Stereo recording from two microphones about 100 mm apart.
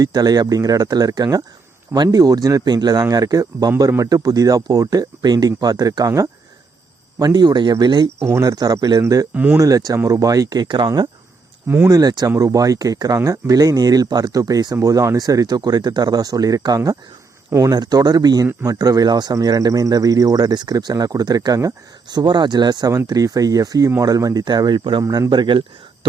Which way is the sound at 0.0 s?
40° right (ahead or behind).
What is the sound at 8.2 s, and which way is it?
Speech, 30° right (ahead or behind).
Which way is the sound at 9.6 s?
35° right (ahead or behind).